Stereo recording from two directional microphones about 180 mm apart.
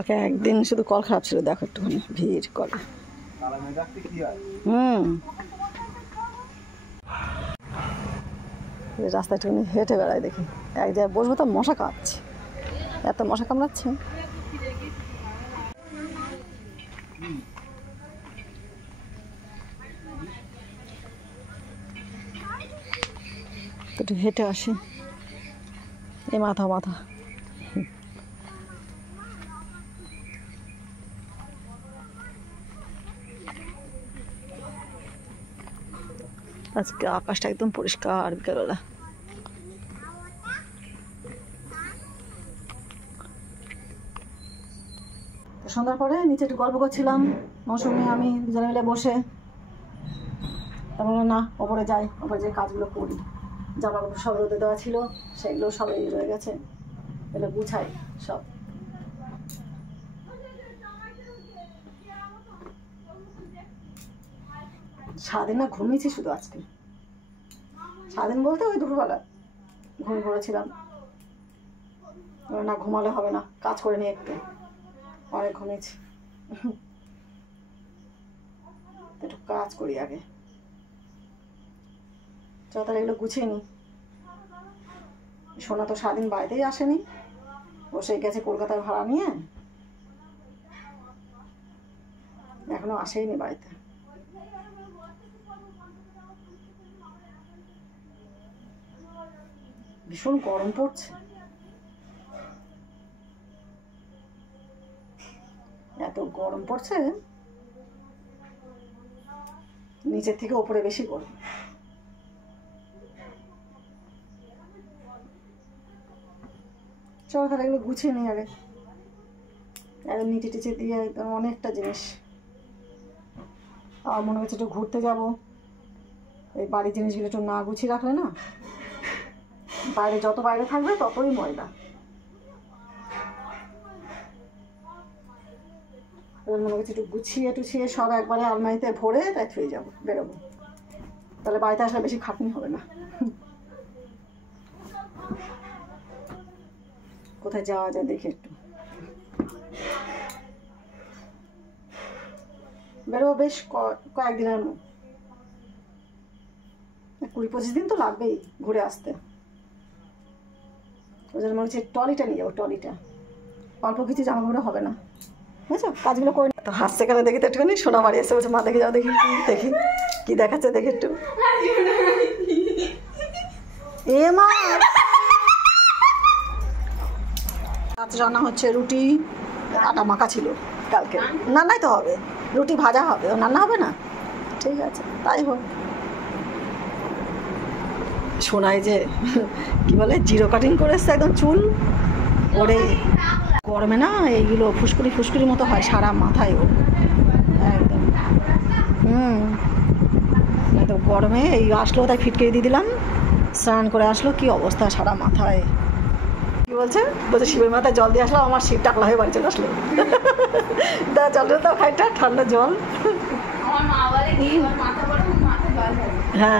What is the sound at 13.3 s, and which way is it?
A man's voice, 10° left (ahead or behind).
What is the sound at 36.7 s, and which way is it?
Speech, 10° left (ahead or behind).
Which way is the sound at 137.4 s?
5° left (ahead or behind).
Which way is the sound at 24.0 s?
10° left (ahead or behind).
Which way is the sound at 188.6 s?
5° right (ahead or behind).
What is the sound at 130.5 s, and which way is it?
Speech, 5° left (ahead or behind).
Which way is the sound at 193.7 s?
Centre (ahead or behind).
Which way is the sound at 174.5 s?
70° left (ahead or behind).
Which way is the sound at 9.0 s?
10° left (ahead or behind).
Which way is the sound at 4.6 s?
5° left (ahead or behind).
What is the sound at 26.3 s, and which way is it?
Speech, 10° left (ahead or behind).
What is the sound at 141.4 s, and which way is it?
Speech, 5° left (ahead or behind).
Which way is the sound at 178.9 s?
Centre (ahead or behind).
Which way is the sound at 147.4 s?
5° left (ahead or behind).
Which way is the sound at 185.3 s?
5° left (ahead or behind).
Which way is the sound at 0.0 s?
10° left (ahead or behind).